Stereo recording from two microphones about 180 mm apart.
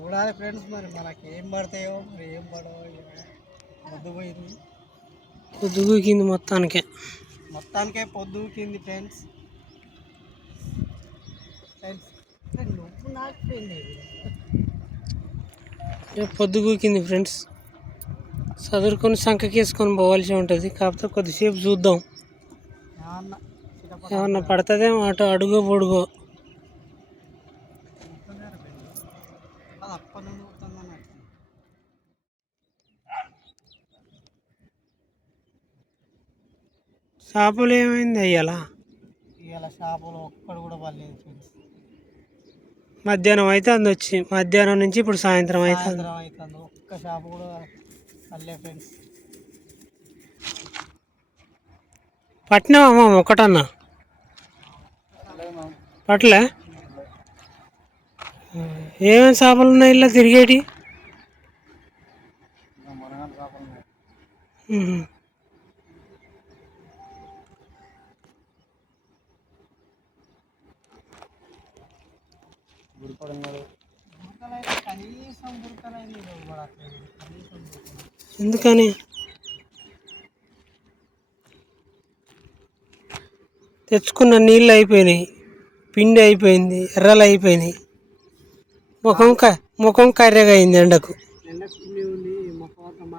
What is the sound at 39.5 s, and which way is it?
Speech, 20° left (ahead or behind).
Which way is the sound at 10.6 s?
25° right (ahead or behind).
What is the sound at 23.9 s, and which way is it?
Speech, centre (ahead or behind).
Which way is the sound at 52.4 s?
Centre (ahead or behind).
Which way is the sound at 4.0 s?
60° left (ahead or behind).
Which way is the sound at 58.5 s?
5° left (ahead or behind).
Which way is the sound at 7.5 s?
60° left (ahead or behind).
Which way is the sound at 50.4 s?
15° right (ahead or behind).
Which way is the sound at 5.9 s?
Centre (ahead or behind).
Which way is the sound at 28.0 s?
35° left (ahead or behind).